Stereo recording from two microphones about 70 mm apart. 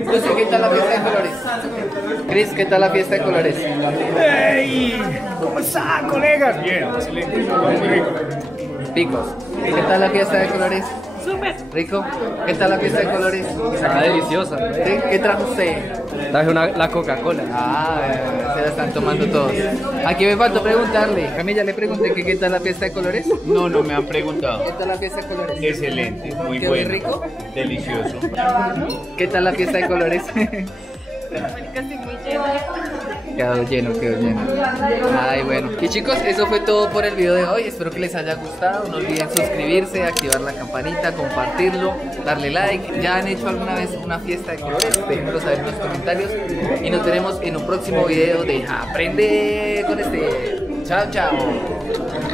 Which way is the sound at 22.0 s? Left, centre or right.
Centre.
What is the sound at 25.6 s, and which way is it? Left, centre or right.
Speech, centre.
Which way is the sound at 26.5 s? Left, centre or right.
Left.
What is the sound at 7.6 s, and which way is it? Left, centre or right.
A woman's voice, centre.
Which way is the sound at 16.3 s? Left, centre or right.
Centre.